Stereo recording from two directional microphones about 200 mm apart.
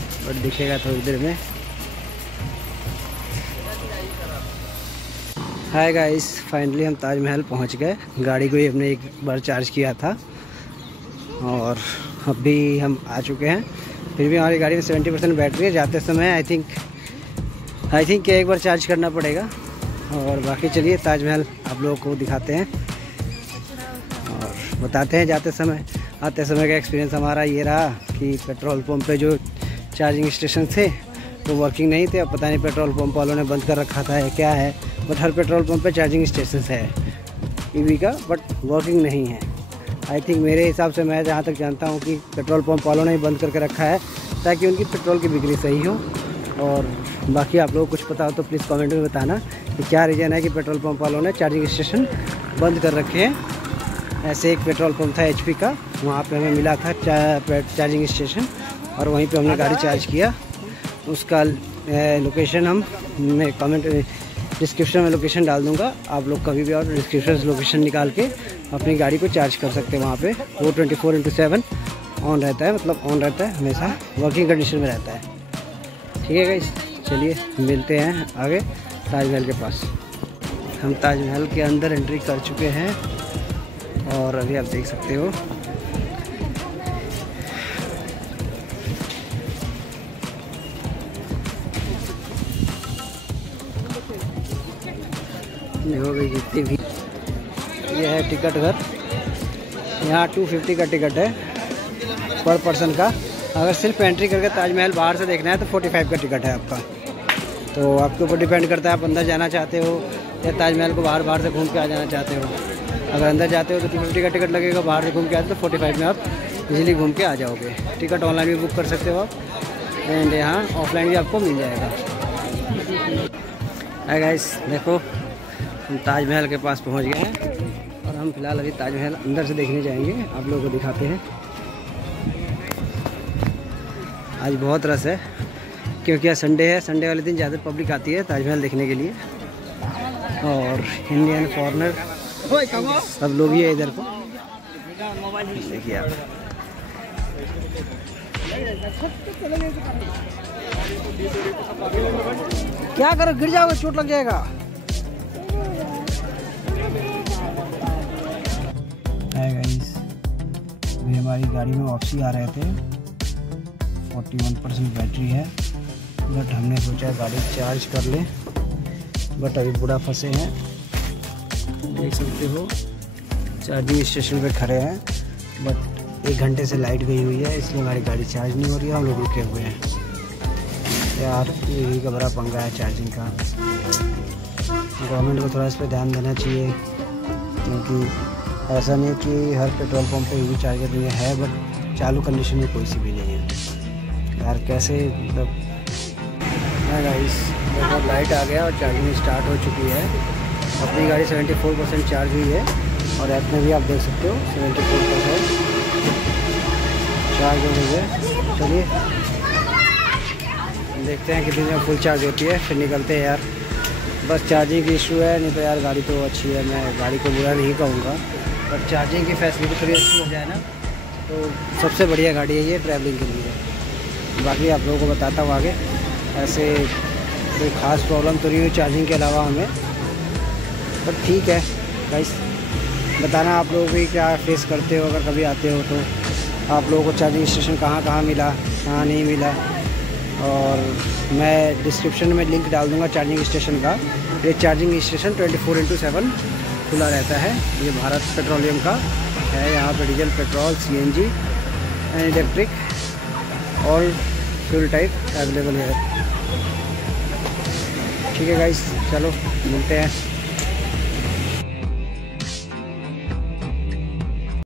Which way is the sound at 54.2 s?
15° right (ahead or behind).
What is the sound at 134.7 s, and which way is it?
Speech, 5° right (ahead or behind).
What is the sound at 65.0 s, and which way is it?
Speech, 5° right (ahead or behind).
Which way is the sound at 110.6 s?
5° left (ahead or behind).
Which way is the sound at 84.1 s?
Centre (ahead or behind).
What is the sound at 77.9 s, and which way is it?
Speech, 5° right (ahead or behind).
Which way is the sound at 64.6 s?
15° right (ahead or behind).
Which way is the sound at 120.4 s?
Centre (ahead or behind).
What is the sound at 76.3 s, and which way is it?
Speech, 5° right (ahead or behind).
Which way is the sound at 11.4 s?
5° right (ahead or behind).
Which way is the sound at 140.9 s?
Centre (ahead or behind).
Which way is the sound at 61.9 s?
10° right (ahead or behind).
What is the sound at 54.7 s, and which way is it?
Speech, 5° right (ahead or behind).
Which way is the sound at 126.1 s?
5° right (ahead or behind).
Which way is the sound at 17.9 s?
5° right (ahead or behind).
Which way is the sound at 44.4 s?
Centre (ahead or behind).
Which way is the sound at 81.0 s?
Centre (ahead or behind).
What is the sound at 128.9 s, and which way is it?
Speech, 5° right (ahead or behind).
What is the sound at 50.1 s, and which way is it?
Speech, 10° right (ahead or behind).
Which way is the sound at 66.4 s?
Centre (ahead or behind).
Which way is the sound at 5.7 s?
5° left (ahead or behind).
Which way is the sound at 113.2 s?
Centre (ahead or behind).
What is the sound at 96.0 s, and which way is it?
Speech, centre (ahead or behind).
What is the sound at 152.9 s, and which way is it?
Speech, 15° left (ahead or behind).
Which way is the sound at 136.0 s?
15° right (ahead or behind).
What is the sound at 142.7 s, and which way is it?
Speech, 30° right (ahead or behind).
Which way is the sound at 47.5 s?
10° right (ahead or behind).